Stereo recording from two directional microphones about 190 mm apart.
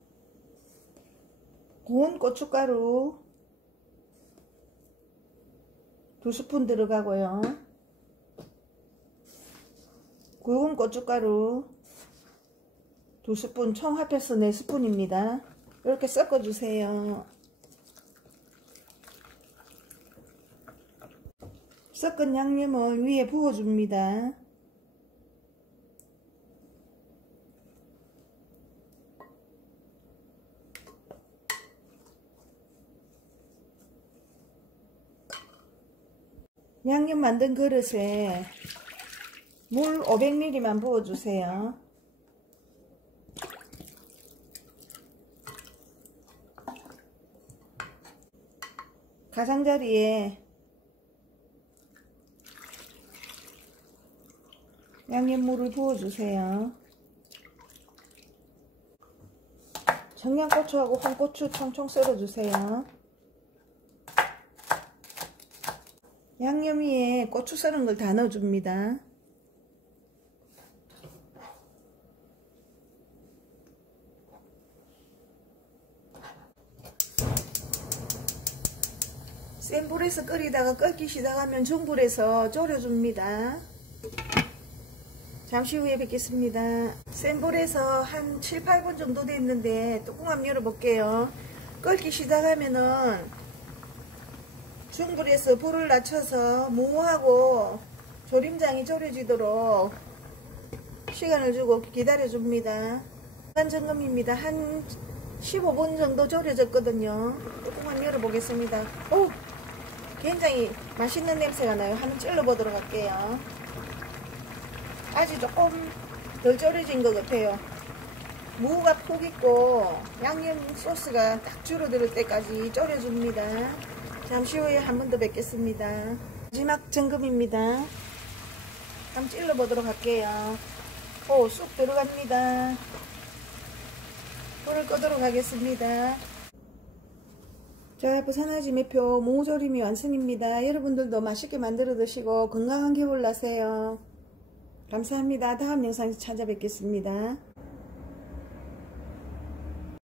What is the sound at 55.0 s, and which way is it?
Speech, 40° right (ahead or behind).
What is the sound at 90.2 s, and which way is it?
A woman's voice, 50° right (ahead or behind).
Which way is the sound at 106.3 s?
50° right (ahead or behind).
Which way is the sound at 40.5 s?
35° right (ahead or behind).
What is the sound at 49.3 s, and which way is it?
Speech, 45° right (ahead or behind).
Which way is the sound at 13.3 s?
30° right (ahead or behind).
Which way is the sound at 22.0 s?
45° right (ahead or behind).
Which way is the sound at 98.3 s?
55° right (ahead or behind).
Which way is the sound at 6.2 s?
40° right (ahead or behind).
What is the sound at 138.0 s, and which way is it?
A woman's voice, 35° right (ahead or behind).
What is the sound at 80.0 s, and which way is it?
A woman's voice, 55° right (ahead or behind).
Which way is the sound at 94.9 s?
60° right (ahead or behind).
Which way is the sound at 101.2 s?
50° right (ahead or behind).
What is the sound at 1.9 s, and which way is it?
Speech, 40° right (ahead or behind).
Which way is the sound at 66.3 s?
55° right (ahead or behind).